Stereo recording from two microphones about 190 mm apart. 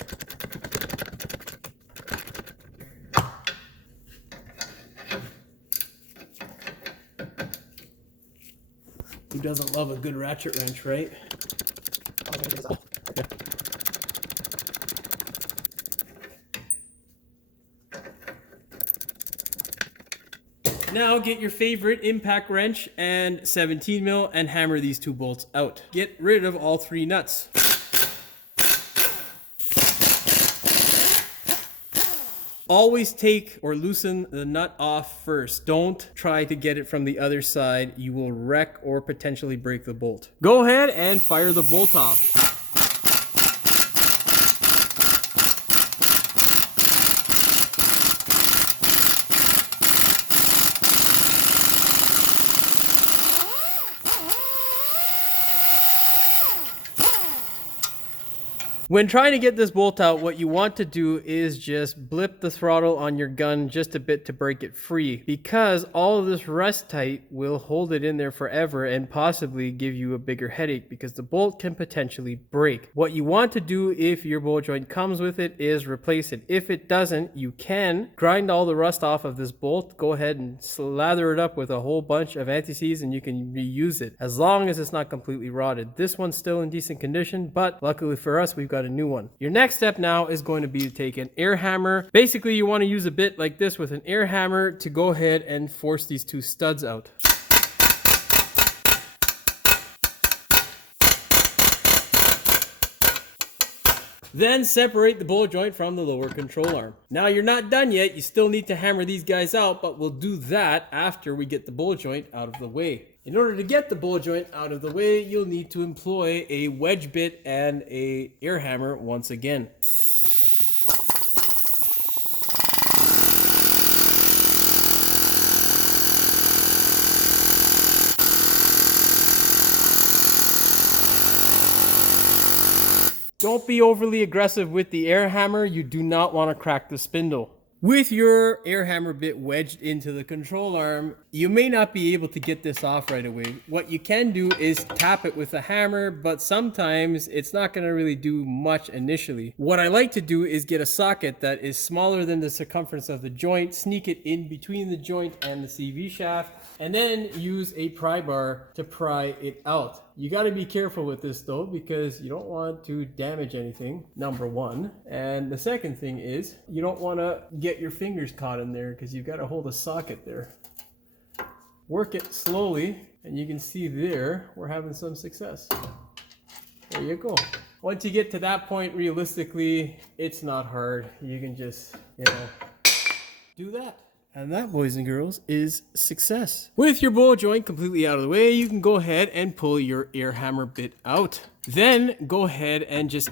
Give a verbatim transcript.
Who doesn't love a good ratchet wrench, right? Oh, okay. Now get your favorite impact wrench and seventeen mil and hammer these two bolts out. Get rid of all three nuts. Always take or loosen the nut off first. Don't try to get it from the other side. You will wreck or potentially break the bolt. Go ahead and fire the bolt off. When trying to get this bolt out, what you want to do is just blip the throttle on your gun just a bit to break it free, because all of this rust tight will hold it in there forever and possibly give you a bigger headache because the bolt can potentially break. What you want to do if your bolt joint comes with it is replace it. If it doesn't, you can grind all the rust off of this bolt, go ahead and slather it up with a whole bunch of anti-seize and you can reuse it as long as it's not completely rotted. This one's still in decent condition, but luckily for us, we've got a new one. Your next step now is going to be to take an air hammer. Basically, you want to use a bit like this with an air hammer to go ahead and force these two studs out. Then separate the bolt joint from the lower control arm. Now you're not done yet. You still need to hammer these guys out, but we'll do that after we get the bolt joint out of the way. In order to get the bolt joint out of the way, you'll need to employ a wedge bit and a air hammer once again. Don't be overly aggressive with the air hammer. You do not want to crack the spindle. With your air hammer bit wedged into the control arm, you may not be able to get this off right away. What you can do is tap it with a hammer, but sometimes it's not going to really do much initially. What I like to do is get a socket that is smaller than the circumference of the joint, sneak it in between the joint and the C V shaft, and then use a pry bar to pry it out. You got to be careful with this though, because you don't want to damage anything, number one. And the second thing is you don't want to get your fingers caught in there because you've got to hold a socket there. Work it slowly, and you can see there we're having some success. There you go. Once you get to that point, realistically, it's not hard. You can just, you know, do that. And that, boys and girls, is success. With your bolt joint completely out of the way, you can go ahead and pull your air hammer bit out. Then go ahead and just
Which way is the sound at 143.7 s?
65° right (ahead or behind).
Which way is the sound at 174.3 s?
20° right (ahead or behind).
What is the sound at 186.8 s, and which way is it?
Speech, 30° left (ahead or behind).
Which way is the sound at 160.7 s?
35° right (ahead or behind).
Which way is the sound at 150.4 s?
55° right (ahead or behind).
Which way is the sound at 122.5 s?
10° right (ahead or behind).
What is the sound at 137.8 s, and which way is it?
A man's voice, 50° right (ahead or behind).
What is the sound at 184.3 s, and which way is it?
Speech, 65° right (ahead or behind).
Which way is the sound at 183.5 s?
40° right (ahead or behind).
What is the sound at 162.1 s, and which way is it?
Speech, 20° right (ahead or behind).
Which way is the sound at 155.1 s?
20° right (ahead or behind).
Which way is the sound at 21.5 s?
55° left (ahead or behind).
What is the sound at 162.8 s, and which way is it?
Speech, 30° right (ahead or behind).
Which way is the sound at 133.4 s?
15° left (ahead or behind).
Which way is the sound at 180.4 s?
30° right (ahead or behind).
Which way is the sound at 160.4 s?
15° right (ahead or behind).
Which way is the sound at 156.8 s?
40° right (ahead or behind).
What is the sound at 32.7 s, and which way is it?
A man's voice, 45° left (ahead or behind).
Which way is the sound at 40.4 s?
10° left (ahead or behind).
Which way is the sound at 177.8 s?
20° right (ahead or behind).